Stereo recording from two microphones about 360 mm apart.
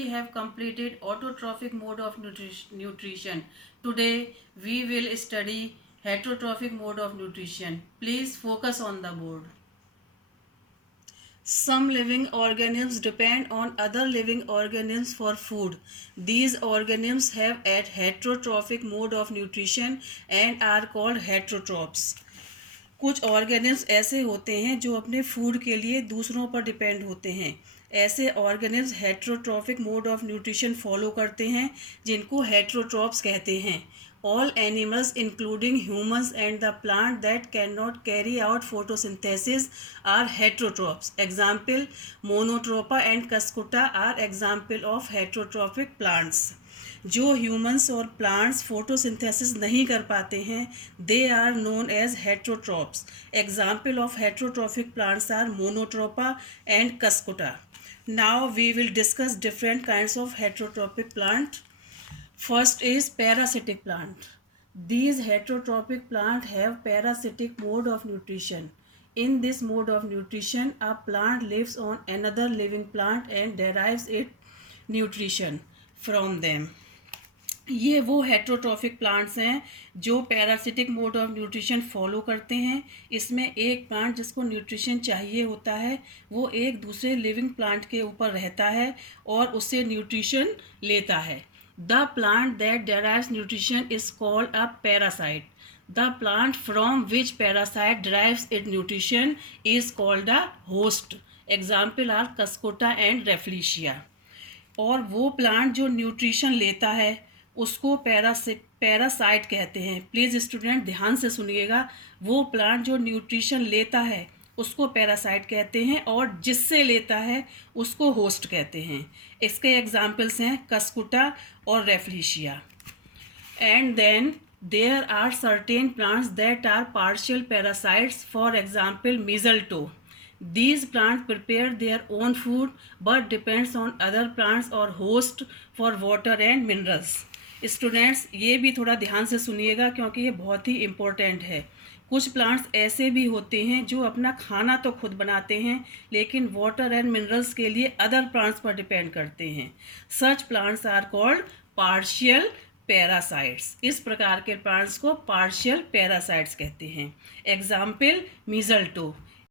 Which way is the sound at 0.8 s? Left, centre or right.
Centre.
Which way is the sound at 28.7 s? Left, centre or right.
Centre.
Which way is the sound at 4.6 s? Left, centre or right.
Centre.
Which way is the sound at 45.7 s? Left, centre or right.
Centre.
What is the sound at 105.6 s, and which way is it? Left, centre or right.
Speech, centre.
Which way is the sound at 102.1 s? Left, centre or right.
Centre.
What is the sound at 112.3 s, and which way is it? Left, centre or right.
Speech, right.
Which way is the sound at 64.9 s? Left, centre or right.
Right.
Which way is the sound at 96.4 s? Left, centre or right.
Right.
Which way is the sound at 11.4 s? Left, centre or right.
Centre.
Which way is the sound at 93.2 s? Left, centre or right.
Right.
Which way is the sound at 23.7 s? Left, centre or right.
Centre.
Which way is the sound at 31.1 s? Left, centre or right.
Centre.